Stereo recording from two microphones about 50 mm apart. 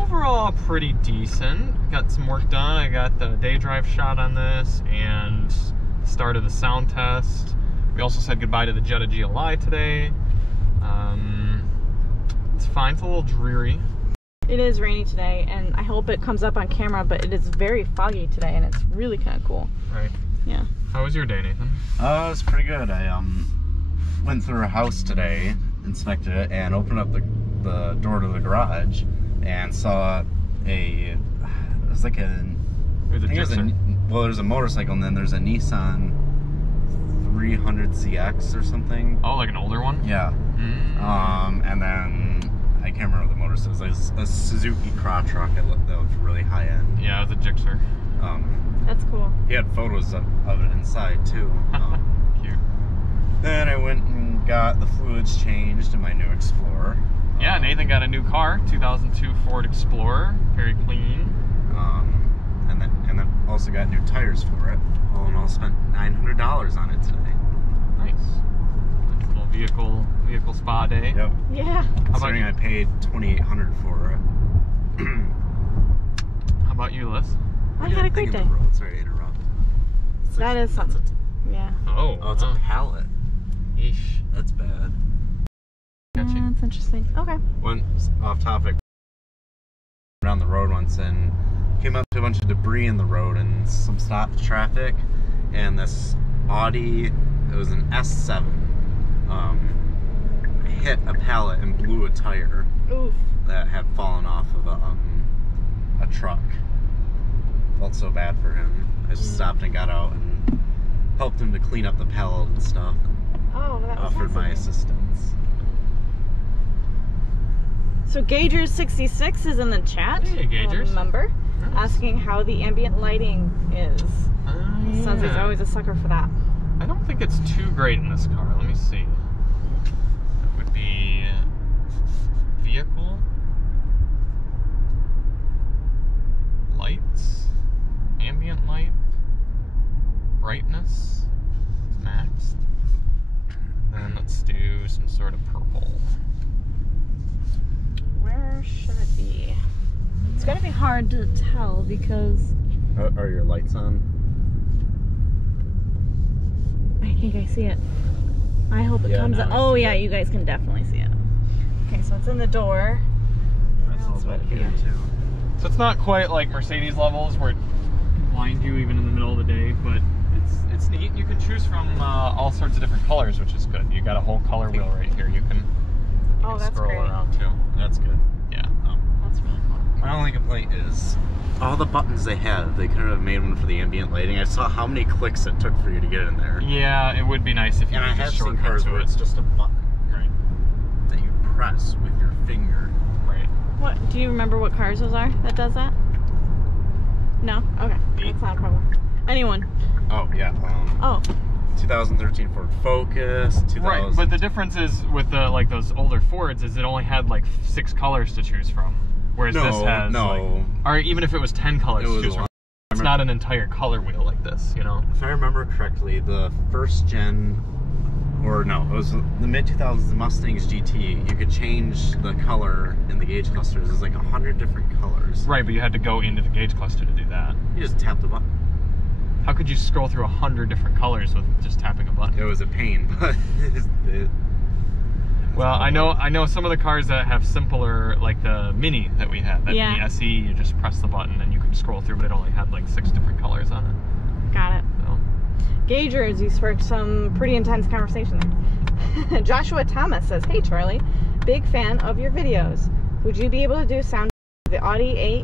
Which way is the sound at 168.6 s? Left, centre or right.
Right.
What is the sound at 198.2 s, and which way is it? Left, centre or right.
Speech, right.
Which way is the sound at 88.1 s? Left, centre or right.
Right.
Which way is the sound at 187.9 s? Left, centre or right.
Centre.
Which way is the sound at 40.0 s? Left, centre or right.
Centre.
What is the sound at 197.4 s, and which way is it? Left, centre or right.
Speech, right.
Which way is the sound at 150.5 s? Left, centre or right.
Centre.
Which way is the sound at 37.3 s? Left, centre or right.
Centre.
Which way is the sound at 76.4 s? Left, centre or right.
Right.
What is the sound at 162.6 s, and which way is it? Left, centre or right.
Vehicle, right.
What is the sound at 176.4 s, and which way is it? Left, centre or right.
Speech, right.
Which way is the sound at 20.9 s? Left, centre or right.
Centre.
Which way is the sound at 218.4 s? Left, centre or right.
Centre.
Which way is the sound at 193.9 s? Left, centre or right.
Right.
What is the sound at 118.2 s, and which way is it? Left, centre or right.
Speech, right.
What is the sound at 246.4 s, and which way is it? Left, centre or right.
Speech, centre.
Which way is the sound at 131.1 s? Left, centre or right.
Right.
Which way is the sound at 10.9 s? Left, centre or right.
Centre.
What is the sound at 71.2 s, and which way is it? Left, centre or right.
Speech, centre.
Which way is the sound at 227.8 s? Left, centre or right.
Centre.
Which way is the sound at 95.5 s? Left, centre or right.
Centre.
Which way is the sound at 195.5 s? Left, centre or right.
Right.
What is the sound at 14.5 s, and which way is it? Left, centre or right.
Speech, right.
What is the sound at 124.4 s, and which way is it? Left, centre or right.
Vehicle, centre.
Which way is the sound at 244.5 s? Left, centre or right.
Right.